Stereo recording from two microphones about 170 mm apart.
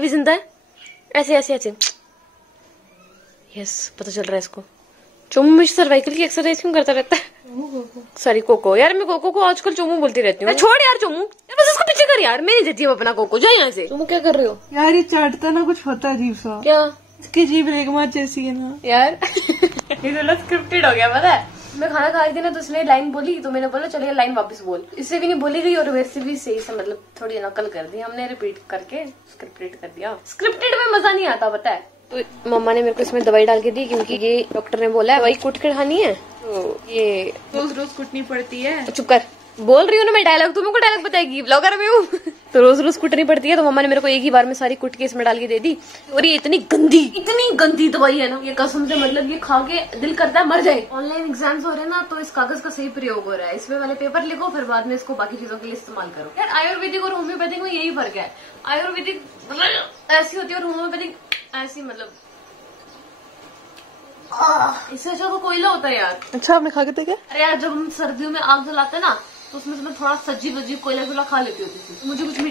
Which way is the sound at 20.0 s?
Centre (ahead or behind).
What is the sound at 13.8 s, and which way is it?
A woman's voice, 20° right (ahead or behind).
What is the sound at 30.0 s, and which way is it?
A woman's voice, 5° right (ahead or behind).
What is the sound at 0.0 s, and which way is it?
A woman's voice, 10° left (ahead or behind).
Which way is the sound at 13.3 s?
35° left (ahead or behind).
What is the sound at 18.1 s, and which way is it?
A woman's voice, 10° right (ahead or behind).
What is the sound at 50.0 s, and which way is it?
A woman's voice, 5° left (ahead or behind).